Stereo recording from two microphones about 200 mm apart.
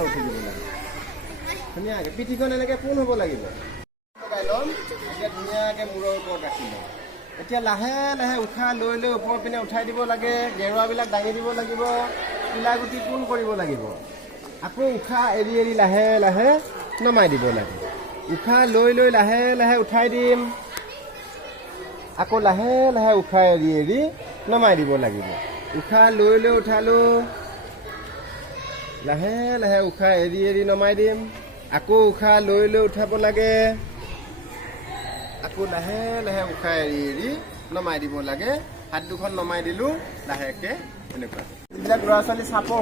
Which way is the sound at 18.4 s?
50° right (ahead or behind).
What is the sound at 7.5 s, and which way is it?
A man's voice, 35° left (ahead or behind).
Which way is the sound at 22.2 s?
25° right (ahead or behind).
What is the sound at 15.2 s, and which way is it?
Speech, 35° right (ahead or behind).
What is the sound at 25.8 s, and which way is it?
Speech, 55° right (ahead or behind).